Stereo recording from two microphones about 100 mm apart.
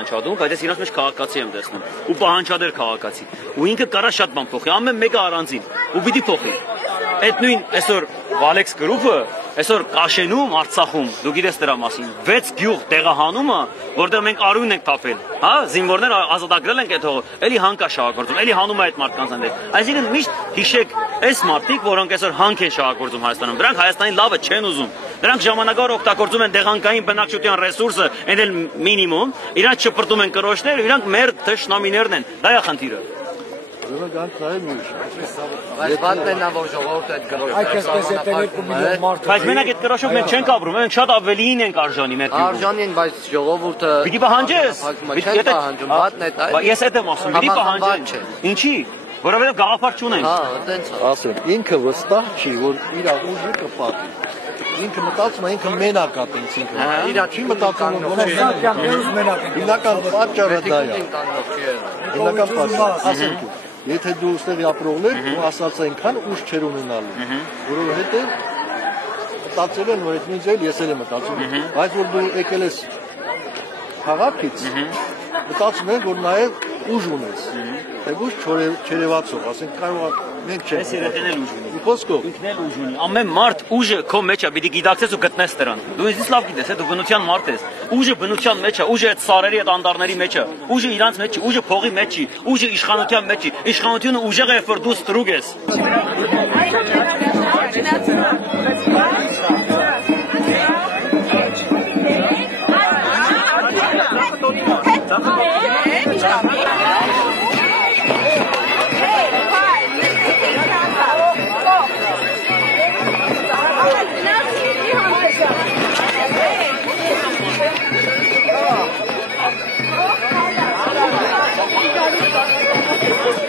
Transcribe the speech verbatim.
Չադում, բայց ես իրաց մեջ քաղաքացի եմ տեսնում ու պահանջադեր քաղաքացի ու ինքը կարա շատ բան փոխի, ամեն մեկը առանձին ու պիտի փոխի։ Այդ նույն այսօր Valex գրուպը այսօր Կաշենում, Արցախում, դու գիտես դրա մասին, վեց գյուղ տեղահանումը, որտեղ մենք արույն ենք թափել, հա, զինվորներ ազատագրել ենք այդ հողը, էլի հանք է շահագործում, էլի հանում է այդ մարդկանց հանդեպ։ Այսինքն միշտ հիշեք այս մարդիկ, որոնք այսօր հանք են շահագործում Հայաստանում, դրանք Հայաստանի լավը չեն ուզում։ Դրանք ժամանակավոր օգտագործում են դեղանկային բնակչության ռեսուրսը, այն էլ մինիմում, իրանք շփրտում են կրոշներ, իրանք մեր թշնամիներն են։ Դա է խնդիրը։ Բայց մենակ այդ կրոշով մենք չենք ապրում, մենք շատ ավելին ենք արժանի մեր գյուղում։ Արժանի են, բայց ժողովուրդը պիտի պահանջես։ Ես այդ եմ ասում, պիտի պահանջեն։ Ինչի՞։ Որովհետև գաղափար չունենք։ Հա, այդպես է։ Ասեմ, ինքը վստահ չի, որ իր ուժը կպատի։ Ինքը մտածում է, ինքը մենակ է տենց ինքը։ Իր չի մտածում, որ մենակ մենակ է։ Հիմնական պատճառը դա է։ Հիմնական պատճառը, ասեմ դու, եթե դու ուստեղ ապրողներ, ու ասած այնքան ուժ չեր ունենալու, որովհետև մտածել են, որ այդ նույնց էլ ես էլ եմ մտածում, բայց որ դու եկել ես քաղաքից, մտածում են, որ նաև ուժ ունես, թե ուժ չերևացող, ասենք կարող է մենք չենք։ Ես երեխեն էլ ուժ ունի։ Խոսքով ինքն էլ ուժ ունի։ Ամեն մարդ ուժը քո մեջ է, պիտի գիտակցես ու գտնես դրան։ Դու ինձ լավ գիտես, դու բնության մարդ ես։ Ուժը բնության մեջ է, ուժը այդ սարերի, այդ անդառների մեջ է։ Ուժը իրանց մեջ չի, ուժը փողի մեջ չի, ուժը իշխանության մեջ չի։ Իշխանությունը ուժեղ է, երբ որ դու ստրուկ ես։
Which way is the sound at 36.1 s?
Centre (ahead or behind).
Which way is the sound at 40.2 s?
Centre (ahead or behind).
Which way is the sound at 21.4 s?
20° left (ahead or behind).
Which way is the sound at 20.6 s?
5° left (ahead or behind).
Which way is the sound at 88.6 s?
Centre (ahead or behind).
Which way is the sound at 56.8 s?
10° left (ahead or behind).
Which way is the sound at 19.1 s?
20° left (ahead or behind).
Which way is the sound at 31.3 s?
15° left (ahead or behind).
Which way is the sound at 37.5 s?
Centre (ahead or behind).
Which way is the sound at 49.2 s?
20° left (ahead or behind).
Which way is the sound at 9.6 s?
Centre (ahead or behind).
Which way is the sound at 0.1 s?
15° left (ahead or behind).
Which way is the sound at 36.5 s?
15° left (ahead or behind).